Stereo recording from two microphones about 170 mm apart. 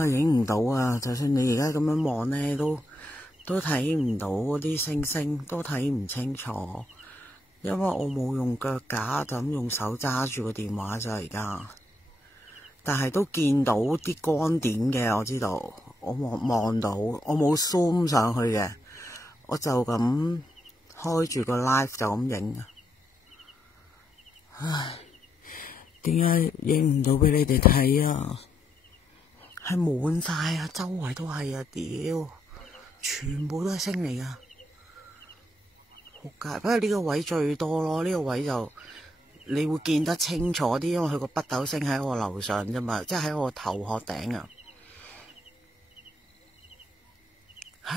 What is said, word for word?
影唔到啊！就算你而家咁樣望咧，都都睇唔到嗰啲星星，都睇唔清楚。因為我冇用腳架，就咁用手揸住個電話咋而家。但係都見到啲光點嘅，我知道，我望望到，我冇 zoom 上去嘅，我就咁開住個 live 就咁影。唉，點解影唔到俾你哋睇啊？係滿晒啊，周圍都係啊，屌，全部都係星嚟噶，仆街！不過呢個位最多咯，呢、這個位就你會見得清楚啲，因為佢個北斗星喺我樓上啫嘛，即係喺我頭殼頂啊。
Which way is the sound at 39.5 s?
Centre (ahead or behind).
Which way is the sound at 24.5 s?
25° left (ahead or behind).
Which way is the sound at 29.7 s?
10° left (ahead or behind).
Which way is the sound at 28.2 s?
35° left (ahead or behind).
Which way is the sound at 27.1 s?
60° left (ahead or behind).